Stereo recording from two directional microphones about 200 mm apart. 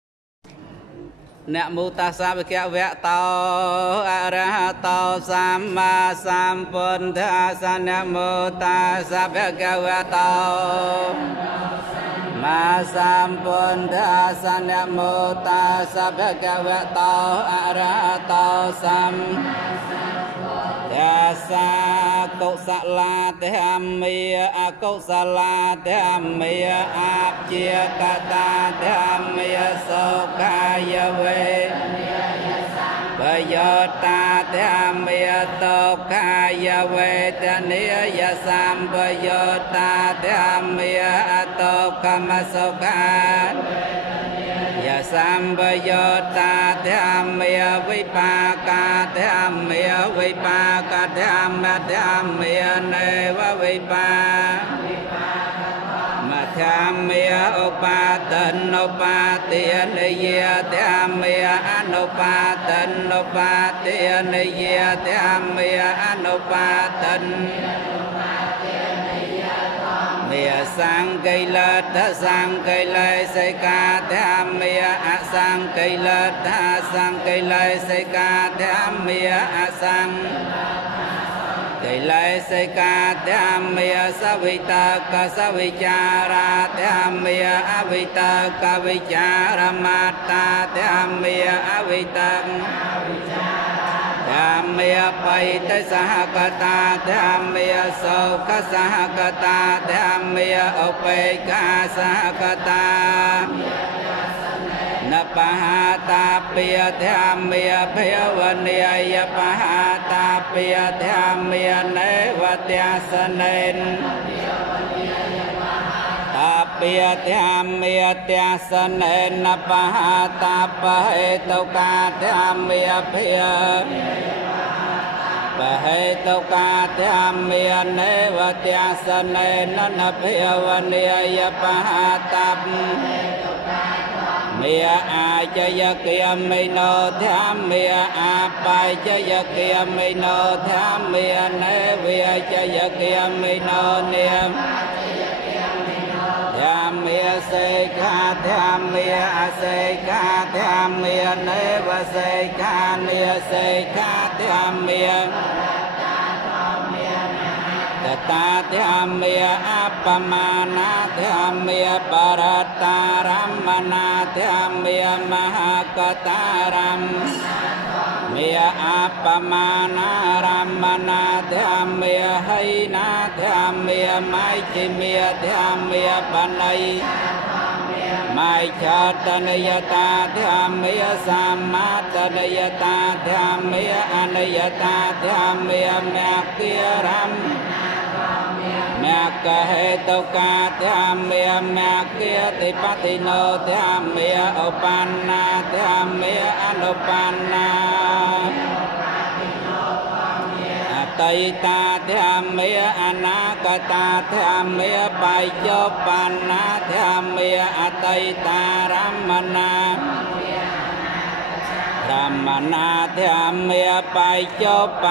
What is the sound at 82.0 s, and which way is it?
Mantra, 55° right (ahead or behind).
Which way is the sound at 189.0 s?
25° right (ahead or behind).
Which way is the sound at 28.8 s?
40° right (ahead or behind).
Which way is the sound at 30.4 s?
40° right (ahead or behind).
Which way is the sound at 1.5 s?
Centre (ahead or behind).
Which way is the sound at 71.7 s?
55° right (ahead or behind).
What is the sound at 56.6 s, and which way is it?
Mantra, 55° right (ahead or behind).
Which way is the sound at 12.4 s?
10° right (ahead or behind).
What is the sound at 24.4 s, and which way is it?
Mantra, 30° right (ahead or behind).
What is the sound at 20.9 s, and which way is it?
Mantra, 30° right (ahead or behind).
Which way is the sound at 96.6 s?
50° right (ahead or behind).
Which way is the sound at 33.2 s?
40° right (ahead or behind).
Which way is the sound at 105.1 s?
50° right (ahead or behind).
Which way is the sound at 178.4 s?
25° right (ahead or behind).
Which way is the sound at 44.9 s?
50° right (ahead or behind).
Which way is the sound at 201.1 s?
25° right (ahead or behind).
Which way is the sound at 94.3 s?
50° right (ahead or behind).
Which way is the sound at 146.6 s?
25° right (ahead or behind).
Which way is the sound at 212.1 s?
30° right (ahead or behind).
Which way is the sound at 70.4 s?
55° right (ahead or behind).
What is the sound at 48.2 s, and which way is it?
Mantra, 55° right (ahead or behind).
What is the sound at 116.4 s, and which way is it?
Mantra, 35° right (ahead or behind).